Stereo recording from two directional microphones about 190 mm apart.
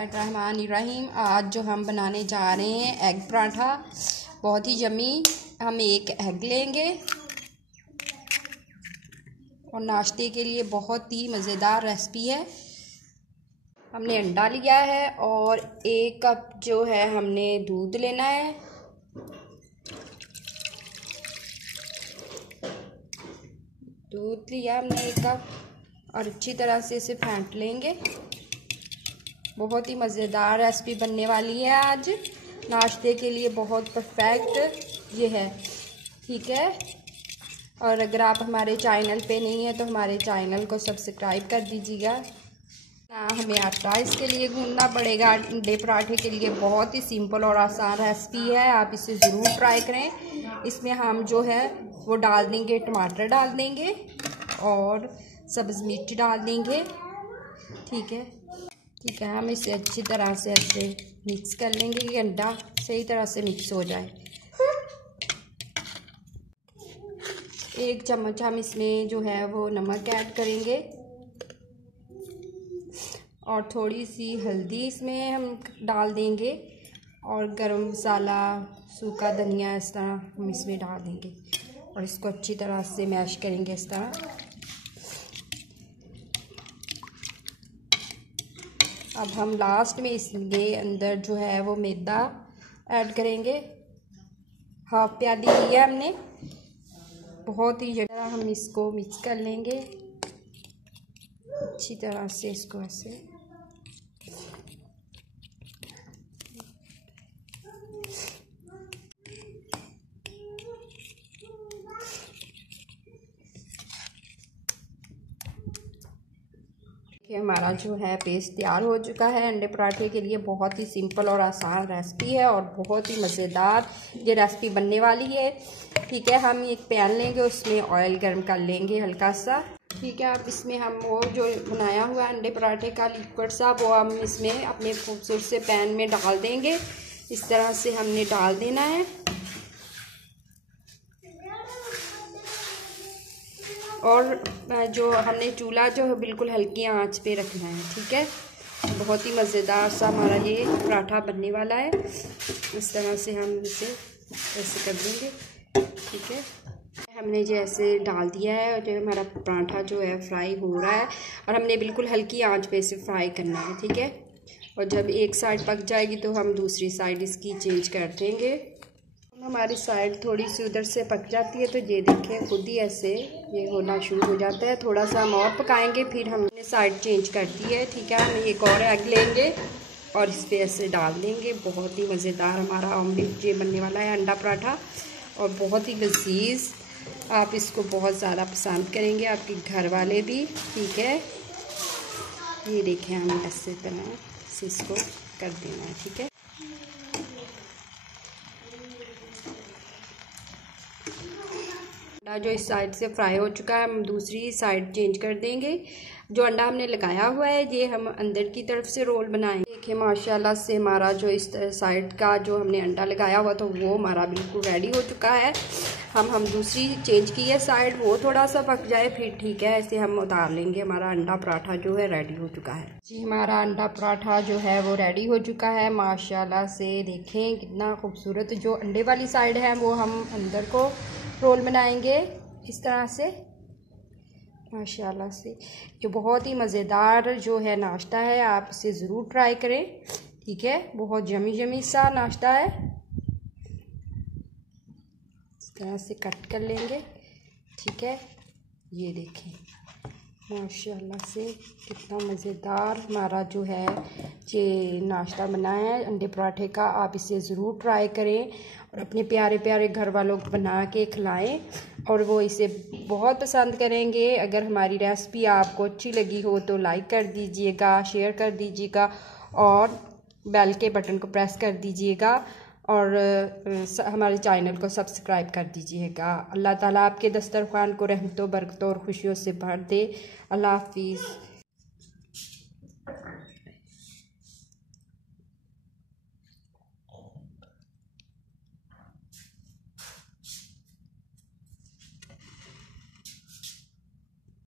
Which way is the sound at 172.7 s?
40° right (ahead or behind).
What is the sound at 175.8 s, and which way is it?
A woman's voice, 40° right (ahead or behind).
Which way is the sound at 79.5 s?
30° right (ahead or behind).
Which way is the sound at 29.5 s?
30° right (ahead or behind).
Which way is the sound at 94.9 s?
30° right (ahead or behind).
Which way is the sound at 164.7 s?
40° right (ahead or behind).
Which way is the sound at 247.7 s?
25° right (ahead or behind).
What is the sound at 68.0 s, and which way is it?
Speech, 30° right (ahead or behind).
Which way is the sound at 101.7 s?
25° right (ahead or behind).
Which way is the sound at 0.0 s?
25° right (ahead or behind).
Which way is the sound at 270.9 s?
25° right (ahead or behind).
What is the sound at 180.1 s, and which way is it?
A woman's voice, 40° right (ahead or behind).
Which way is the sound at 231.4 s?
20° right (ahead or behind).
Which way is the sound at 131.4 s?
40° right (ahead or behind).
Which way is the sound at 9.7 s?
25° right (ahead or behind).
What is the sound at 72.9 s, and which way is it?
Speech, 30° right (ahead or behind).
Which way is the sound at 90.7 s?
25° right (ahead or behind).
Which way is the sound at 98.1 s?
25° right (ahead or behind).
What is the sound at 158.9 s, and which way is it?
A woman's voice, 40° right (ahead or behind).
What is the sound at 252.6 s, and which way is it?
A woman's voice, 25° right (ahead or behind).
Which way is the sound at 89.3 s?
20° right (ahead or behind).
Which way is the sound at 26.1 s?
35° right (ahead or behind).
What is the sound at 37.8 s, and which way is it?
A woman's voice, 25° right (ahead or behind).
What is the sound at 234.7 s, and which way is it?
A woman's voice, 20° right (ahead or behind).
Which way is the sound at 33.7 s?
25° right (ahead or behind).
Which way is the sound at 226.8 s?
25° right (ahead or behind).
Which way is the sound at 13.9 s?
30° right (ahead or behind).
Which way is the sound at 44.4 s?
25° right (ahead or behind).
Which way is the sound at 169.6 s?
40° right (ahead or behind).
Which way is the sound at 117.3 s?
20° right (ahead or behind).